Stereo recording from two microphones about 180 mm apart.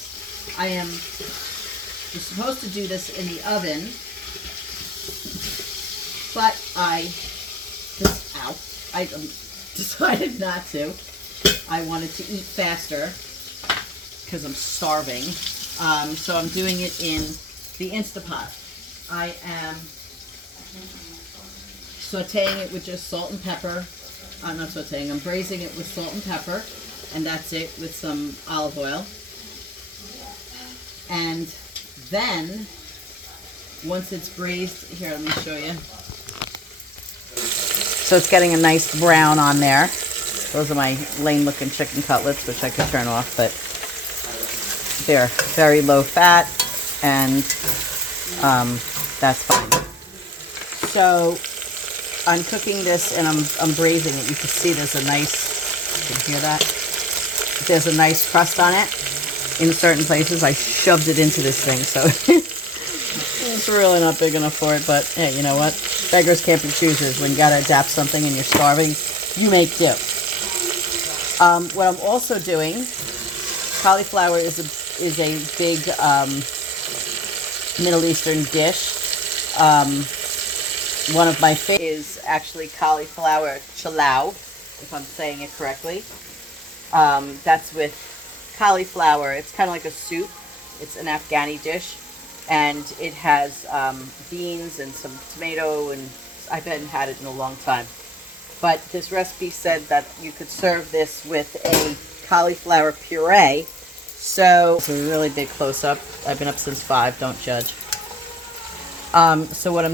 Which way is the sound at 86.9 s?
10° right (ahead or behind).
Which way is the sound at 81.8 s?
Centre (ahead or behind).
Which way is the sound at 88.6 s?
5° right (ahead or behind).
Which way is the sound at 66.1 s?
25° left (ahead or behind).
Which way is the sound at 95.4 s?
5° right (ahead or behind).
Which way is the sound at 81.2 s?
20° left (ahead or behind).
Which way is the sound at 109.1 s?
10° right (ahead or behind).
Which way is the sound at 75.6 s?
25° left (ahead or behind).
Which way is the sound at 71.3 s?
20° left (ahead or behind).